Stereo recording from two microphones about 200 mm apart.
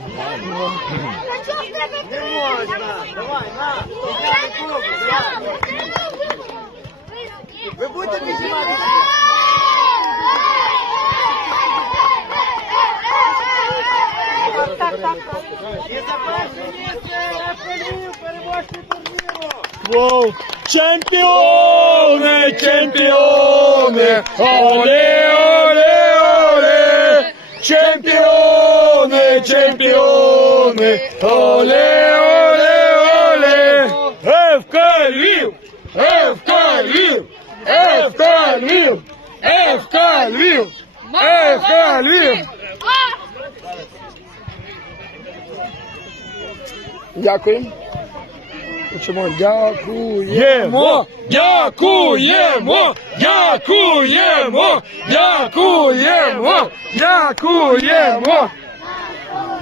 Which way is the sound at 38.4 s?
20° right (ahead or behind).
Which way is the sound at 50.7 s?
25° left (ahead or behind).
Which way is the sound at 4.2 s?
15° left (ahead or behind).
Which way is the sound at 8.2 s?
15° left (ahead or behind).